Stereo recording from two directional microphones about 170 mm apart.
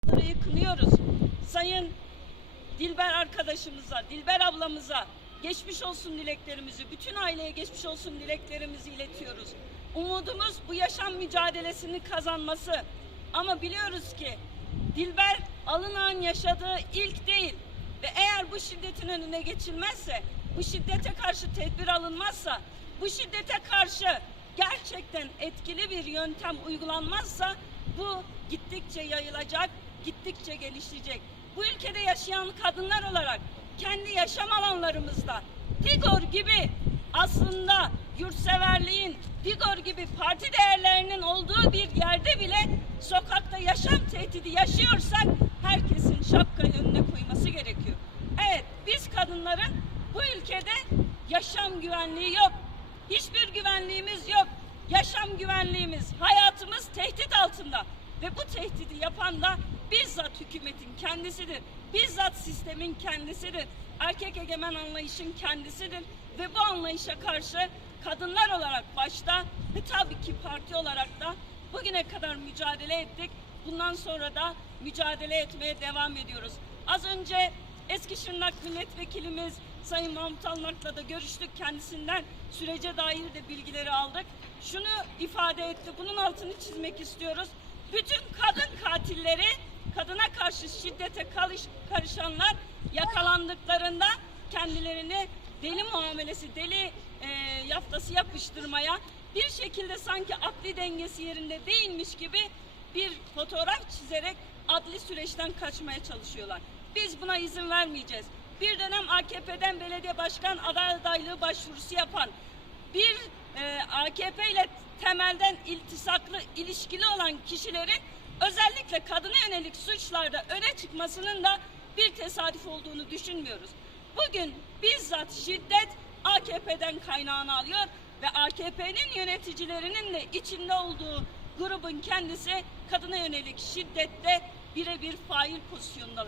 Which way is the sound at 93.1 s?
15° left (ahead or behind).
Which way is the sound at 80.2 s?
10° left (ahead or behind).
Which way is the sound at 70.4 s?
10° left (ahead or behind).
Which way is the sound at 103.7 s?
5° left (ahead or behind).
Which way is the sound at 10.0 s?
15° left (ahead or behind).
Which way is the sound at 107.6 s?
15° left (ahead or behind).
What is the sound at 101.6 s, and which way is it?
Speech, 60° left (ahead or behind).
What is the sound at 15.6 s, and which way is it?
A man's voice, 15° left (ahead or behind).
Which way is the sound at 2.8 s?
10° left (ahead or behind).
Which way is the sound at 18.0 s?
10° left (ahead or behind).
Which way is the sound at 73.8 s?
15° left (ahead or behind).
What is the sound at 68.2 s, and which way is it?
Speech, 10° left (ahead or behind).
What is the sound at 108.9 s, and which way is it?
Speech, 5° left (ahead or behind).